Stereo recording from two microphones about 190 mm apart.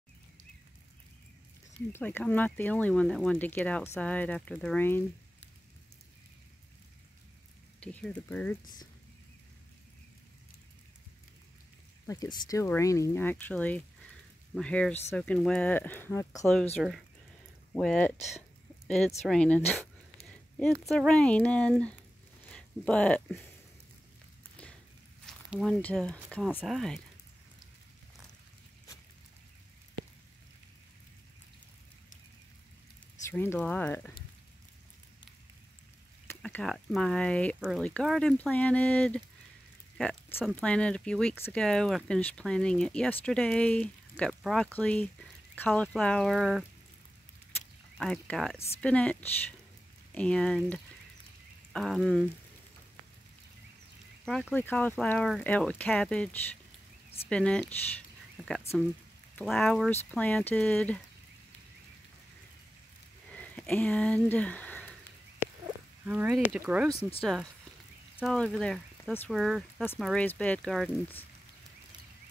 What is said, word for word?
Seems like I'm not the only one that wanted to get outside after the rain to hear the birds. Like it's still raining actually. My hair's soaking wet. My clothes are wet. It's raining. It's a raining. But I wanted to come outside. It's rained a lot. I got my early garden planted. Got some planted a few weeks ago. I finished planting it yesterday. I've got broccoli, cauliflower. I've got spinach and um, broccoli, cauliflower, oh, cabbage, spinach. I've got some flowers planted. And I'm ready to grow some stuff. It's all over there. That's where, that's my raised bed gardens.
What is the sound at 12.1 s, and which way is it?
Speech, 20° left (ahead or behind).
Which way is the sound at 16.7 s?
Centre (ahead or behind).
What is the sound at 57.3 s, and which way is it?
Speech, 5° left (ahead or behind).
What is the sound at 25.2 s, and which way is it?
Speech, centre (ahead or behind).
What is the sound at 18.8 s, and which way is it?
Speech, 5° left (ahead or behind).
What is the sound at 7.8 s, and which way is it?
Speech, 5° left (ahead or behind).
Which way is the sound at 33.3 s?
10° left (ahead or behind).